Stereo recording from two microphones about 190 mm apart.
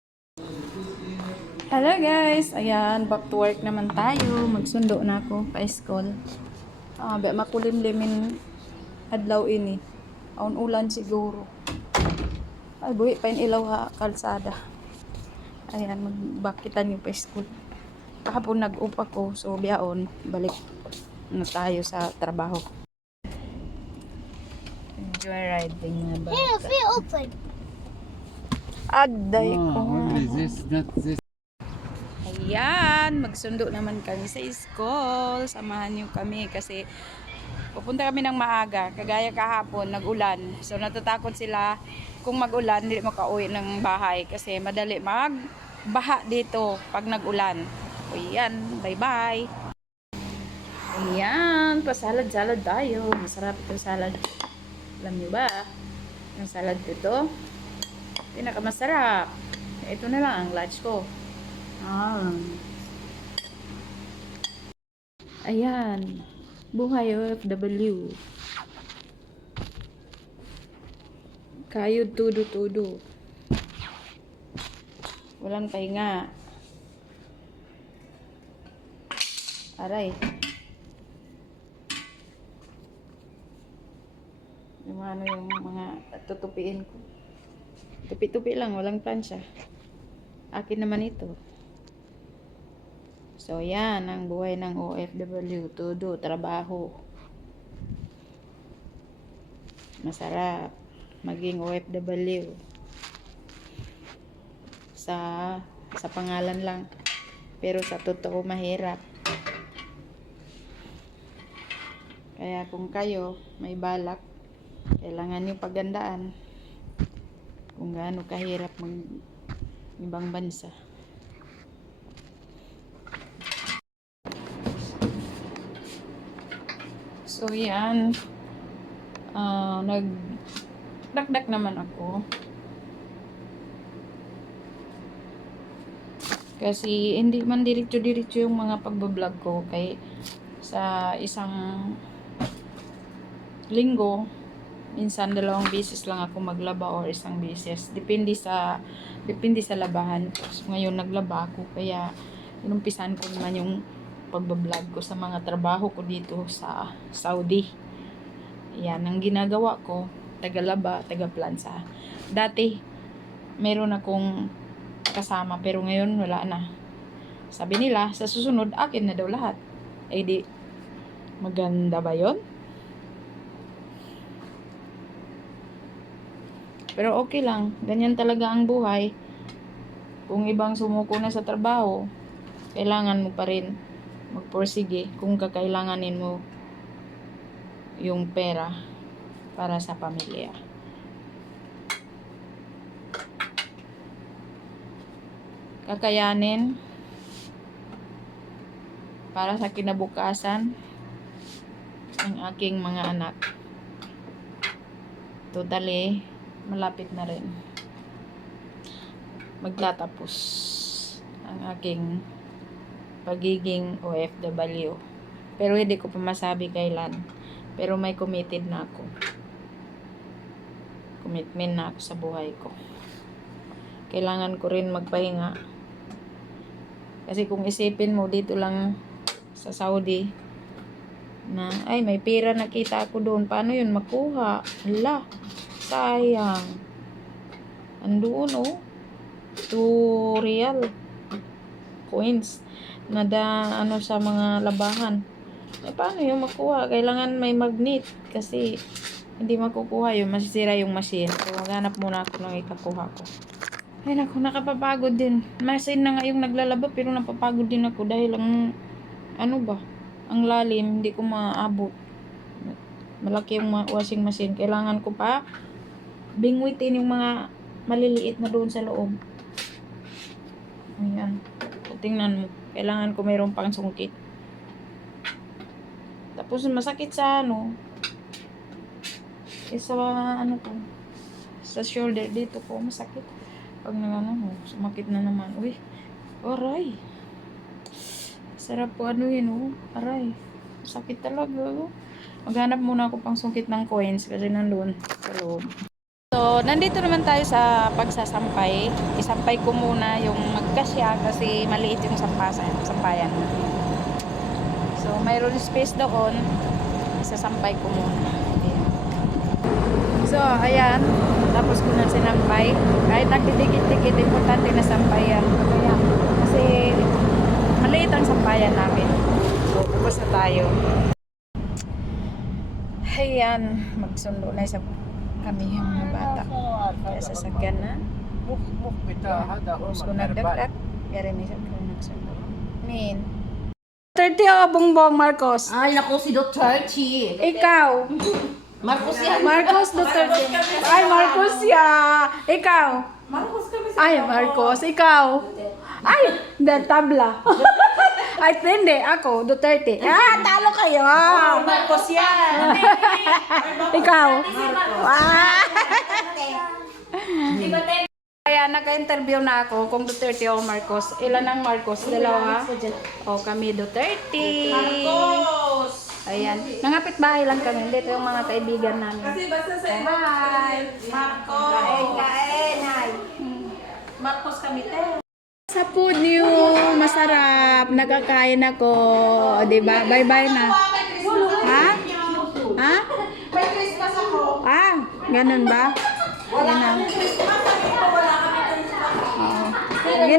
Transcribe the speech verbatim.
Hello guys! Ayan, back to work naman tayo. Magsundo na ako pa-school. Ah, ba makulimlimin adlaw ini. Aun ulan siguro. Ay, buhi pa yung ilaw ha, kalsada. Ayan, magbakitan yung pa-school. Kahapon nag-up ako, so biyaon, balik na tayo sa trabaho. Enjoy riding na ba? Here, free open. Agday ko. Oh, this, not this. Ayan, magsundo naman kami sa school. Samahan niyo kami kasi pupunta kami ng maaga. Kagaya kahapon, nag-ulan. So natatakot sila kung mag-ulan, hindi makauwi ng bahay kasi madali magbaha dito pag nag-ulan. O yan, bye-bye. Ayan, pasalad-salad tayo. Masarap ito salad. Alam niyo ba? Yung salad dito, pinakamasarap. Ito na lang ang lunch ko. Ah. Ayan. Buhay O F W. Kayod tudo-tudo. Walang pahinga. Aray. Yung ano yung mga tutupiin ko. Tupi-tupi lang, walang plansya. Akin naman ito. So, yan ang buhay ng O F W. Todo, trabaho. Masarap maging O F W. Sa, sa pangalan lang. Pero sa totoo, mahirap. Kaya kung kayo may balak, kailangan nyo pagandaan kung gaano kahirap mag ibang bansa. So yan, uh, nagdakdak naman ako kasi hindi man diretso-diretso yung mga pagbablog ko kay sa isang linggo minsan dalawang beses lang ako maglaba or isang beses, depende sa depende sa labahan. So, ngayon naglaba ako kaya inumpisan ko naman yung pagbablog ko sa mga trabaho ko dito sa Saudi. Yan ang ginagawa ko, tagalaba, tagaplansa. Dati meron akong kasama pero ngayon wala na. Sabi nila sa susunod akin na daw lahat. Eh di maganda ba yon? Pero okay lang, ganyan talaga ang buhay. Kung ibang sumuko na sa trabaho, kailangan mo pa rin magpursige kung kakailanganin mo yung pera para sa pamilya. kakayanin para sa kinabukasan ng aking mga anak. Totally, malapit na rin magtatapos ang aking pagiging O F W. Pero hindi ko pa masabi kailan. Pero may committed na ako. Commitment na ako sa buhay ko. Kailangan ko rin magpahinga. Kasi kung isipin mo dito lang sa Saudi na ay may pera nakita ako doon, paano yun makuha? Hala, sayang. Andoon oh, two real coins na da, ano sa mga labahan. Eh, paano yung makuha? Kailangan may magnet kasi hindi makukuha yun, masisira yung machine. So maghanap muna ako ng ikakuha ko. Ay naku, nakapapagod din. Machine na nga yung naglalaba pero napapagod din ako dahil ang ano ba, ang lalim, hindi ko maabot. Malaki yung washing machine. Kailangan ko pa bingwitin yung mga maliliit na doon sa loob. Ayan. Tingnan mo. Kailangan ko mayroon pang sungkit. Tapos masakit sa ano. Eh sa ano ko. Sa shoulder dito ko. Masakit. Pag nang ano, sumakit na naman. Uy. Aray. Sarap po ano yun oh. Aray. Sakit talaga oh. Maghanap muna ako pang sungkit ng coins kasi nandun sa loob. So, nandito naman tayo sa pagsasampay. Isampay ko muna yung magkasya kasi maliit yung sampasan, sampayan. So, mayroon space doon. Isasampay ko muna. Ayan. So, ayan. Tapos ko na sinampay. Kahit nagdidikit-dikit, importante na sampayan. Ayan. Kasi maliit ang sampayan namin. So, tapos na tayo. Ayan. Magsundo na sa kami yung mga bata. Kaya sasakyan na. Tapos ko nagdagdag. Kaya may sabi ko nagsundo. Min. thirty o Bongbong Marcos? Ay, naku si Duterte. Ikaw? Marcos yan. Marcos Duterte. Ay, Marcos ya. Ikaw? Marcos kami sa Ay, Marcos. Ikaw? Ay, the tabla. Ay, hindi. Ako, Duterte. Ah, talo kayo. Oh, Marcos yan. Ikaw? Ah. Kaya naka-interview na ako kung Duterte o Marcos. Ilan ang Marcos? Dalawa? O, kami Duterte. Marcos! Ayan. Nangapit bahay lang kami. Dito yung mga kaibigan namin. Kasi basta sa hi! Marcos! Kain, kain! Hi! Marcos kami tayo. Sa food niyo, masarap. Nagkakain ako. Diba? Bye-bye na. Ha? Ha? May Christmas ako. Ah, ganun ba? Wala kami Christmas. Wala kami Christmas. Oo.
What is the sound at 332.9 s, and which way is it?
A woman's voice, centre (ahead or behind).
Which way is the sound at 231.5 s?
Centre (ahead or behind).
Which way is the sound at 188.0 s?
Centre (ahead or behind).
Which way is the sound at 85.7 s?
5° right (ahead or behind).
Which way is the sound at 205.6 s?
Centre (ahead or behind).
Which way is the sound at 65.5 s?
Centre (ahead or behind).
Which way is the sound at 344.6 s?
5° left (ahead or behind).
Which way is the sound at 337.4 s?
Centre (ahead or behind).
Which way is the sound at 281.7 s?
5° left (ahead or behind).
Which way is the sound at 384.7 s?
55° left (ahead or behind).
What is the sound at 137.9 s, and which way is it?
Speech, 5° left (ahead or behind).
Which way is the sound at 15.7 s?
5° left (ahead or behind).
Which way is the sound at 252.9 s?
10° right (ahead or behind).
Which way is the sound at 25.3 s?
5° left (ahead or behind).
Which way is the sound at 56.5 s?
5° left (ahead or behind).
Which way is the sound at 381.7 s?
50° left (ahead or behind).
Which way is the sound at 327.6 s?
Centre (ahead or behind).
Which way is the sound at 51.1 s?
Centre (ahead or behind).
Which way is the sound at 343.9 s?
5° left (ahead or behind).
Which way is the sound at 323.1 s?
5° left (ahead or behind).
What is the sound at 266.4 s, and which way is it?
Speech, 5° right (ahead or behind).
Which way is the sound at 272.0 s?
5° left (ahead or behind).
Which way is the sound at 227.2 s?
10° left (ahead or behind).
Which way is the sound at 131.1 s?
10° left (ahead or behind).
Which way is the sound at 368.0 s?
10° right (ahead or behind).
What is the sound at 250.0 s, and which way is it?
A woman's voice, 10° left (ahead or behind).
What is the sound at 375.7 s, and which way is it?
A woman's voice, 55° left (ahead or behind).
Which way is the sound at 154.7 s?
5° left (ahead or behind).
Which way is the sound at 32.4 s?
5° right (ahead or behind).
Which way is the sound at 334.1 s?
Centre (ahead or behind).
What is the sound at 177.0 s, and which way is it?
A woman's voice, 10° left (ahead or behind).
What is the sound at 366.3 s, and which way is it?
A woman's voice, 5° right (ahead or behind).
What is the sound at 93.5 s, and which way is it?
Speech, centre (ahead or behind).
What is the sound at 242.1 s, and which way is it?
Speech, centre (ahead or behind).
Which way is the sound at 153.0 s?
5° left (ahead or behind).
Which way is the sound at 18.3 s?
Centre (ahead or behind).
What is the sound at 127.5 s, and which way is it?
Speech, centre (ahead or behind).